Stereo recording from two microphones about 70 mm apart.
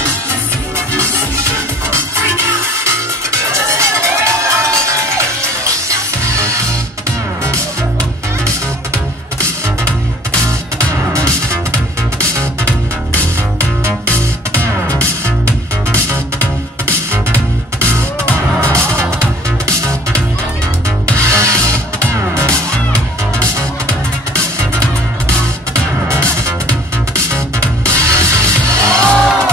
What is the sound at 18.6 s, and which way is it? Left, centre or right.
Music, right.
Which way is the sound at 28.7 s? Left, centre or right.
Right.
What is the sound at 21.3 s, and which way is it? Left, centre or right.
Music, right.